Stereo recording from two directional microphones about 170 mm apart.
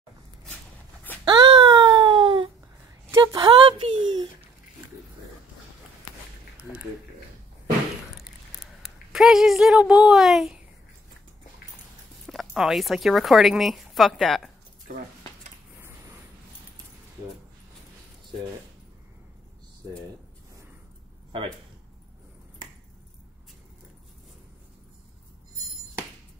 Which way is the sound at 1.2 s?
25° right (ahead or behind).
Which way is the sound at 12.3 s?
Centre (ahead or behind).